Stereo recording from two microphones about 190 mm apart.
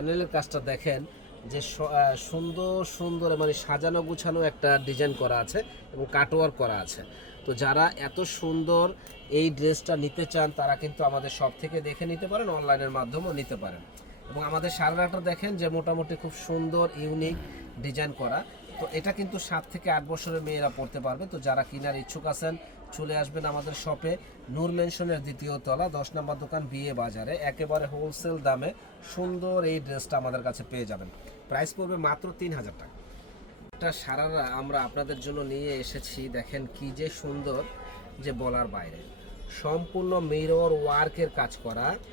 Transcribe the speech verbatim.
প্যানেলের কাজটা দেখেন যে সুন্দর সুন্দর মানে সাজানো গুছানো একটা ডিজাইন করা আছে এবং কাটওয়ার্ক করা আছে। তো যারা এত সুন্দর এই ড্রেসটা নিতে চান তারা কিন্তু আমাদের শপ থেকে দেখে নিতে পারেন, অনলাইনের মাধ্যমেও নিতে পারেন। এবং আমাদের শাড়িটা দেখেন যে মোটামুটি খুব সুন্দর ইউনিক ডিজাইন করা। তো এটা কিন্তু সাত থেকে আট বছরের মেয়েরা পড়তে পারবে। তো যারা কেনার ইচ্ছুক আছেন চলে আসবেন আমাদের শপে, নূর মেনশনের দ্বিতীয় তলা, দশ নম্বর দোকান, বিয়ে বাজারে। একেবারে হোলসেল দামে সুন্দর এই ড্রেসটা আমাদের কাছে পেয়ে যাবেন। প্রাইস পড়বে মাত্র তিন হাজার টাকা। একটা সারারা আমরা আপনাদের জন্য নিয়ে এসেছি, দেখেন কি যে সুন্দর যে বলার বাইরে, সম্পূর্ণ মিরর ওয়ার্কের কাজ করা।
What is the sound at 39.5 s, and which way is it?
Speech, 40° left (ahead or behind).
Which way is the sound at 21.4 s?
50° left (ahead or behind).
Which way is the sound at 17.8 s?
50° left (ahead or behind).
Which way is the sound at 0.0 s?
35° left (ahead or behind).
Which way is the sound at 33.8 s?
60° left (ahead or behind).